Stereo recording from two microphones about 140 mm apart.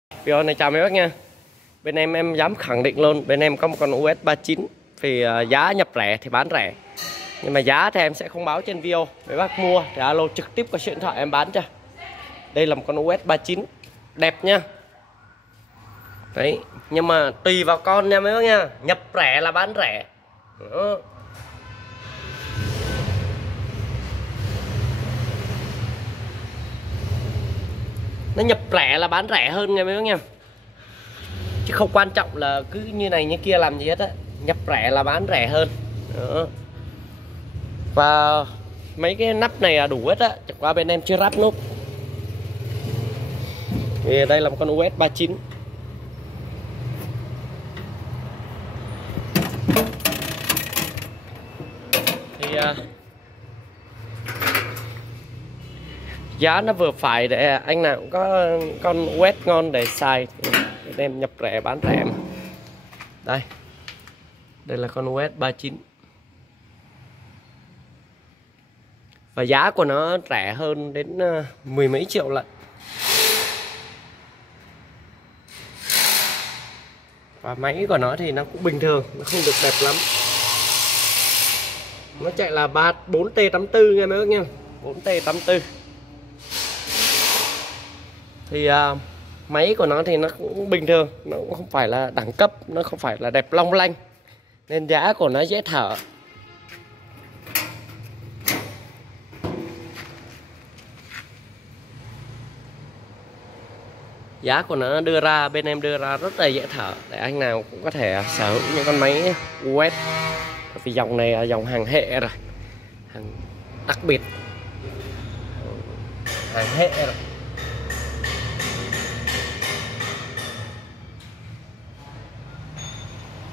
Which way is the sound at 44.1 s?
35° right (ahead or behind).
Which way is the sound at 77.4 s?
5° right (ahead or behind).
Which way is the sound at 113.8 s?
25° right (ahead or behind).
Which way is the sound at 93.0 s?
20° right (ahead or behind).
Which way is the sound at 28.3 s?
Centre (ahead or behind).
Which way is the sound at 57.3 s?
20° right (ahead or behind).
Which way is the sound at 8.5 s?
5° left (ahead or behind).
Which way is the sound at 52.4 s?
40° right (ahead or behind).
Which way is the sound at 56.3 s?
5° right (ahead or behind).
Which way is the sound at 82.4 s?
20° left (ahead or behind).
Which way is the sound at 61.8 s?
20° right (ahead or behind).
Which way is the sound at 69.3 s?
15° right (ahead or behind).